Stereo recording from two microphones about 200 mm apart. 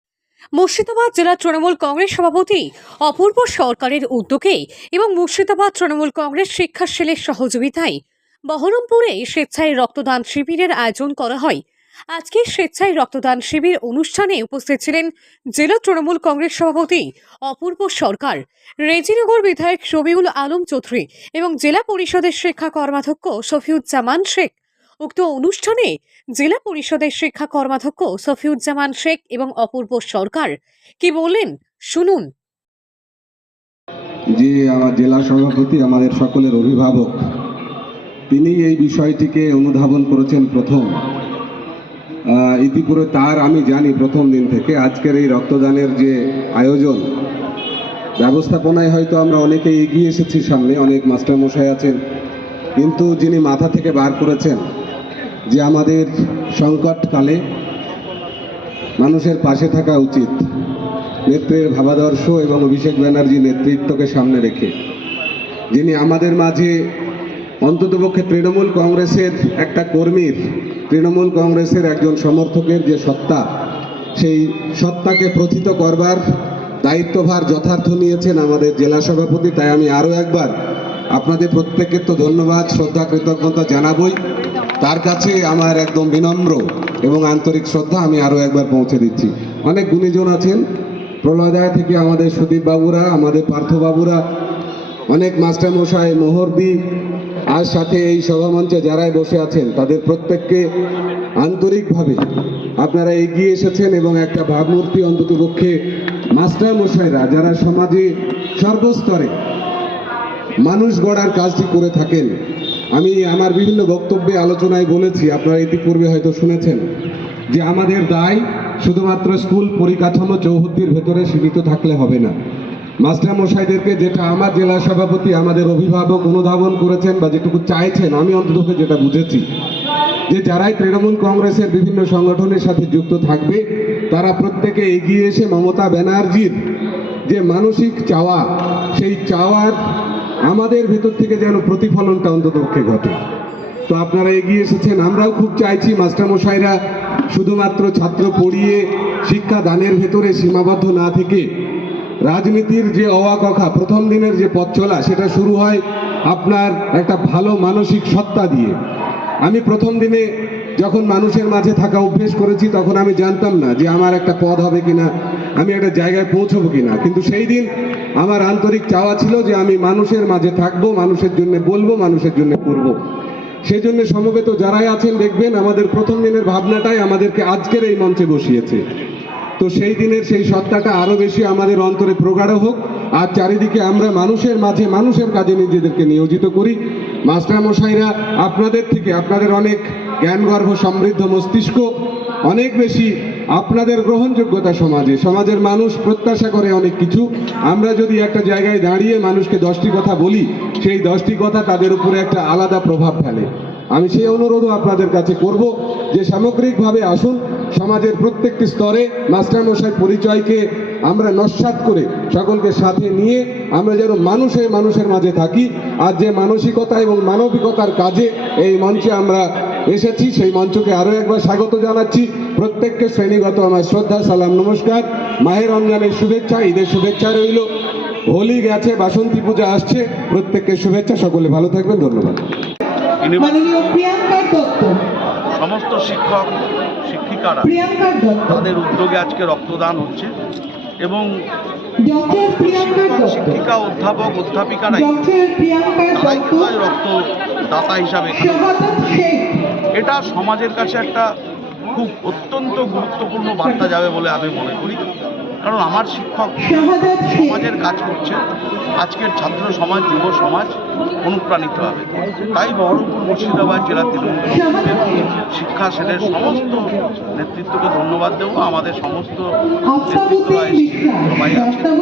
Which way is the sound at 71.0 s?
25° left (ahead or behind).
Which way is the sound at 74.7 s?
25° left (ahead or behind).